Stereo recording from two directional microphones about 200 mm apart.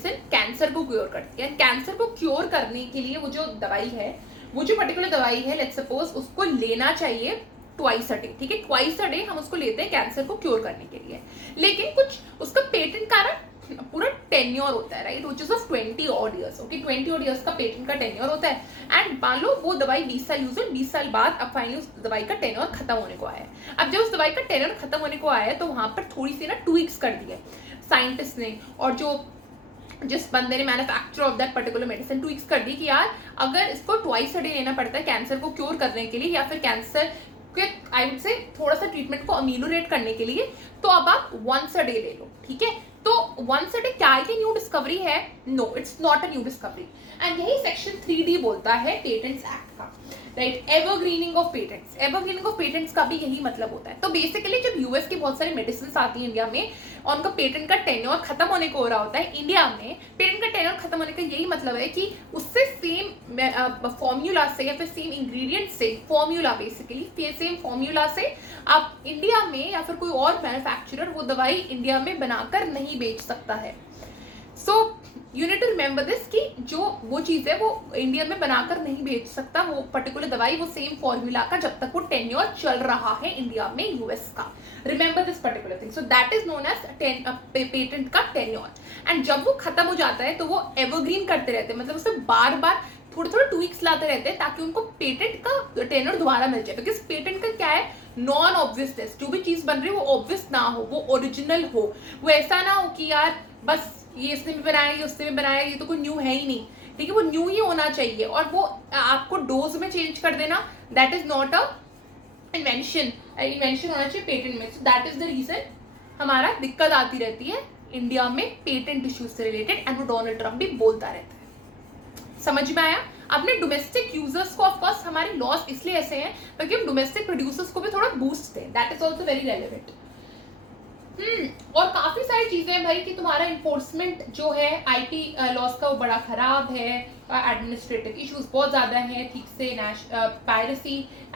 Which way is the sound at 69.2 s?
10° right (ahead or behind).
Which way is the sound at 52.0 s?
15° right (ahead or behind).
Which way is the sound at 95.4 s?
10° right (ahead or behind).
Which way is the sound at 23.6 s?
10° right (ahead or behind).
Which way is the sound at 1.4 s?
10° right (ahead or behind).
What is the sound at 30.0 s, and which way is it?
A woman's voice, 10° right (ahead or behind).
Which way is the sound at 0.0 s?
10° right (ahead or behind).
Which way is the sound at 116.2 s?
10° right (ahead or behind).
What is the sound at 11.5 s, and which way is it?
A woman's voice, 10° right (ahead or behind).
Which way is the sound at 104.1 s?
10° right (ahead or behind).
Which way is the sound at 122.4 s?
10° right (ahead or behind).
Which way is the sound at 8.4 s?
10° right (ahead or behind).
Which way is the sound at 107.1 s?
10° right (ahead or behind).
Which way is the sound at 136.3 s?
20° right (ahead or behind).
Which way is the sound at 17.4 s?
20° right (ahead or behind).